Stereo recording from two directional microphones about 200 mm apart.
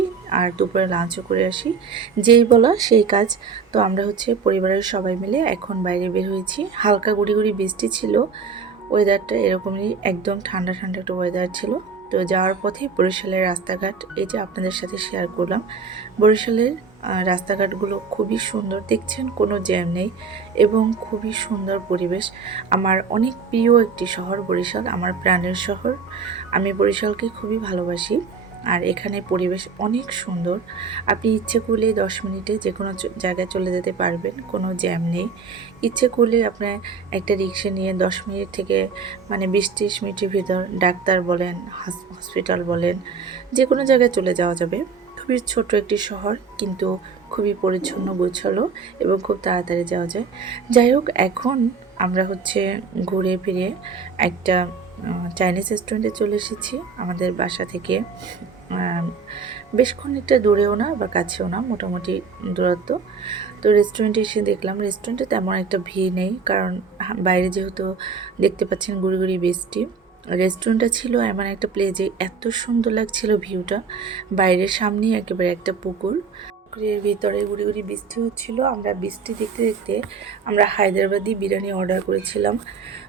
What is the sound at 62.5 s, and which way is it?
Speech, 25° right (ahead or behind).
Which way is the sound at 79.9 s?
25° right (ahead or behind).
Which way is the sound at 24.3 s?
35° right (ahead or behind).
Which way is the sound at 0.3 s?
35° right (ahead or behind).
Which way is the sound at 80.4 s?
40° right (ahead or behind).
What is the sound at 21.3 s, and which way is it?
Speech, 25° right (ahead or behind).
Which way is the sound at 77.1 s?
30° right (ahead or behind).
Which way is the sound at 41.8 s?
20° right (ahead or behind).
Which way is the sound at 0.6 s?
25° right (ahead or behind).